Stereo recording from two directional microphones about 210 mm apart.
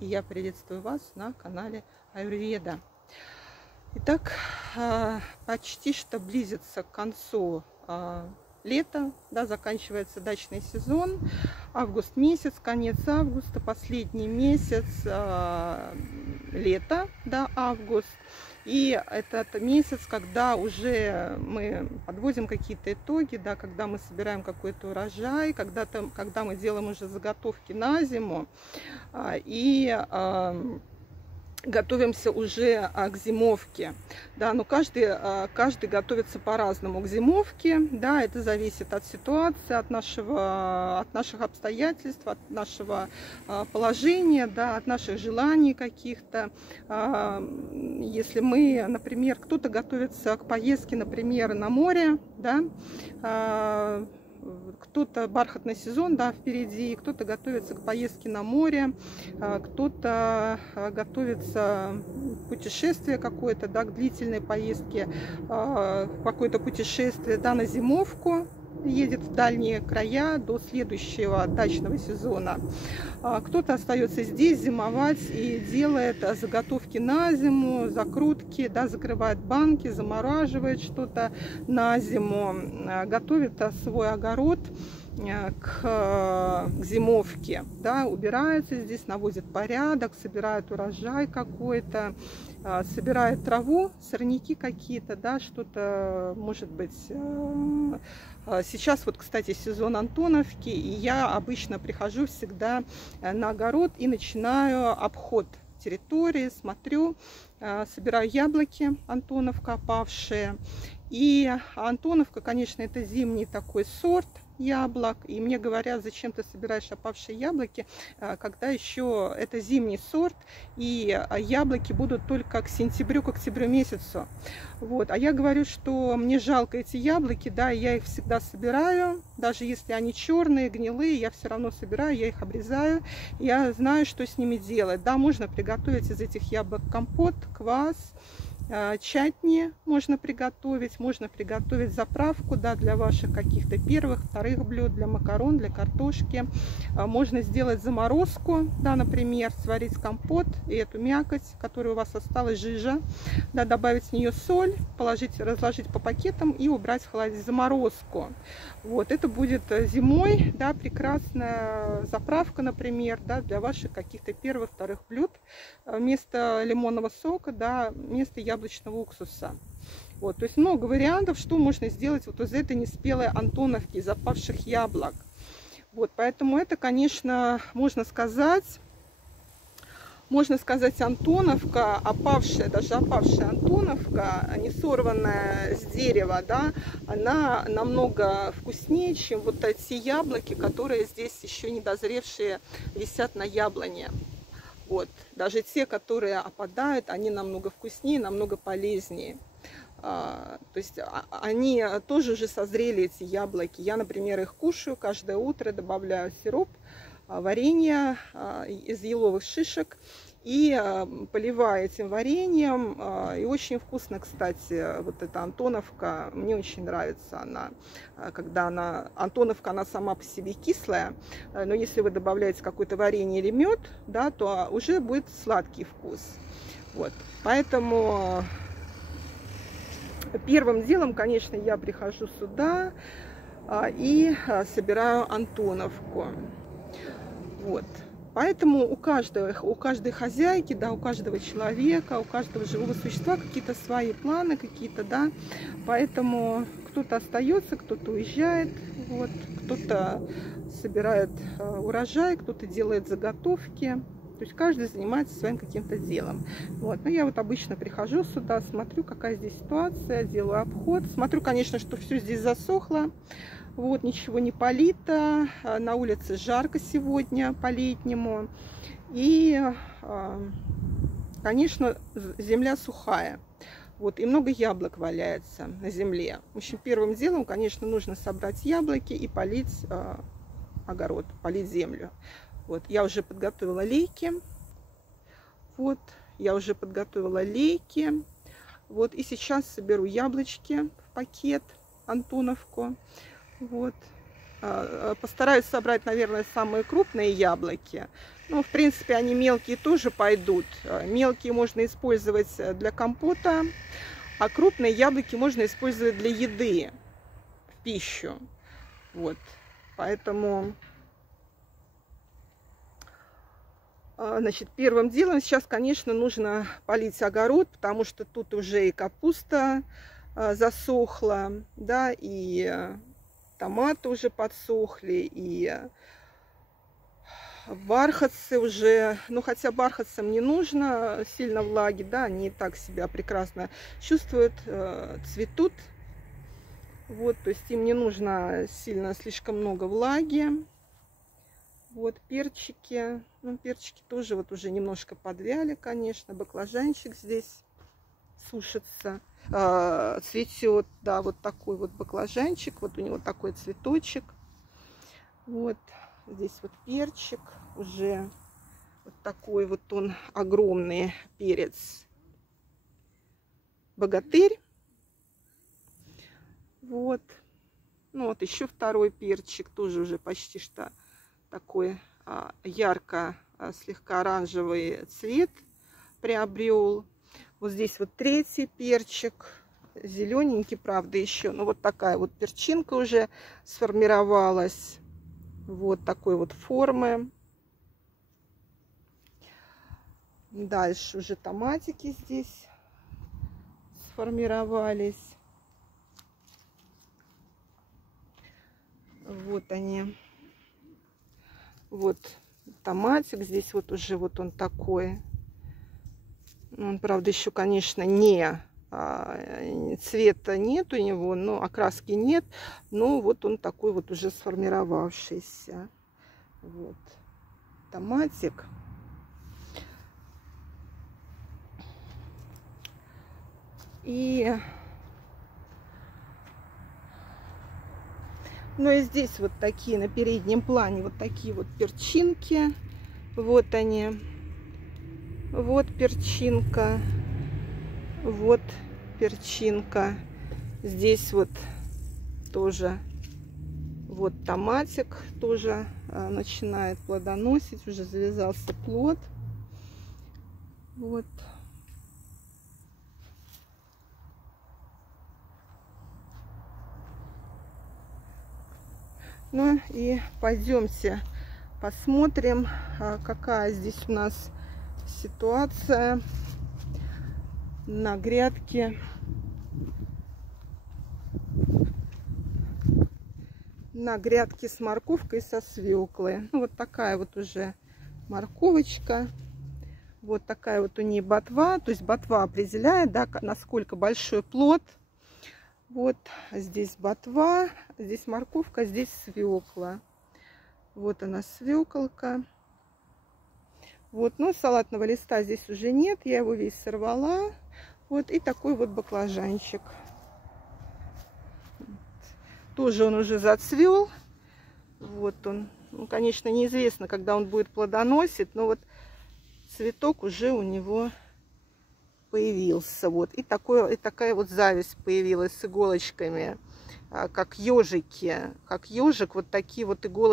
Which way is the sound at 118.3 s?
5° right (ahead or behind).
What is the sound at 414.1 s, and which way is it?
Speech, 20° right (ahead or behind).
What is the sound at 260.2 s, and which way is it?
Speech, 10° right (ahead or behind).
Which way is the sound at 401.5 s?
25° right (ahead or behind).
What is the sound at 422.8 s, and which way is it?
Finger snapping, 5° right (ahead or behind).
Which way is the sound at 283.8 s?
Centre (ahead or behind).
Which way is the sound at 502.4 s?
5° right (ahead or behind).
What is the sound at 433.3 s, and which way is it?
Speech, 5° right (ahead or behind).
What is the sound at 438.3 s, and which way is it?
Speech, 10° right (ahead or behind).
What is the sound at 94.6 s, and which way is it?
Speech, 5° right (ahead or behind).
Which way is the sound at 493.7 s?
5° right (ahead or behind).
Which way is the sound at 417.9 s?
15° right (ahead or behind).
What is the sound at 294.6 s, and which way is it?
Speech, centre (ahead or behind).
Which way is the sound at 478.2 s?
20° right (ahead or behind).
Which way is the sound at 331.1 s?
5° right (ahead or behind).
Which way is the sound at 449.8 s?
30° right (ahead or behind).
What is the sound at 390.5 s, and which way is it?
Speech, 15° right (ahead or behind).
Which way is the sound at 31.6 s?
Centre (ahead or behind).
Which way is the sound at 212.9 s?
Centre (ahead or behind).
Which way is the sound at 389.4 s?
10° right (ahead or behind).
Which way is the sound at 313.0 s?
5° right (ahead or behind).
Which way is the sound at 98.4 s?
Centre (ahead or behind).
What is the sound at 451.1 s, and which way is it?
Speech, 25° right (ahead or behind).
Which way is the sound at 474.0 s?
15° right (ahead or behind).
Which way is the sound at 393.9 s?
5° right (ahead or behind).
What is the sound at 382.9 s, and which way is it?
Speech, centre (ahead or behind).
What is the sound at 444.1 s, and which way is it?
Speech, 5° right (ahead or behind).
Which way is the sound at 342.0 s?
10° right (ahead or behind).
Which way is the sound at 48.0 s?
5° right (ahead or behind).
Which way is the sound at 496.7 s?
5° right (ahead or behind).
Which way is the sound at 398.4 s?
10° right (ahead or behind).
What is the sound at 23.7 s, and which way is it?
Speech, 5° right (ahead or behind).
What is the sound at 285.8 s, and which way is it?
Speech, centre (ahead or behind).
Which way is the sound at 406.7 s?
5° right (ahead or behind).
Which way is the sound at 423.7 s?
10° right (ahead or behind).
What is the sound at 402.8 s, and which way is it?
Speech, 10° right (ahead or behind).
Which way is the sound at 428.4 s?
15° right (ahead or behind).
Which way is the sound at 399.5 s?
30° right (ahead or behind).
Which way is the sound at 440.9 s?
25° right (ahead or behind).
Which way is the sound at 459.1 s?
10° right (ahead or behind).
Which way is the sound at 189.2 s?
5° right (ahead or behind).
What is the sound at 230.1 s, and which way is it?
Speech, 5° right (ahead or behind).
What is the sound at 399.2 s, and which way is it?
Speech, 10° right (ahead or behind).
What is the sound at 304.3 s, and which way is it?
Speech, 5° right (ahead or behind).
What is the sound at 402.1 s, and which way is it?
Speech, 25° right (ahead or behind).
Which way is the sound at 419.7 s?
20° right (ahead or behind).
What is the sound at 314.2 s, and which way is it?
Speech, 5° right (ahead or behind).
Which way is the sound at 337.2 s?
5° right (ahead or behind).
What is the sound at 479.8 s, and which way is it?
Speech, 5° right (ahead or behind).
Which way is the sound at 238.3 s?
Centre (ahead or behind).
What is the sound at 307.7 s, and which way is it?
Speech, centre (ahead or behind).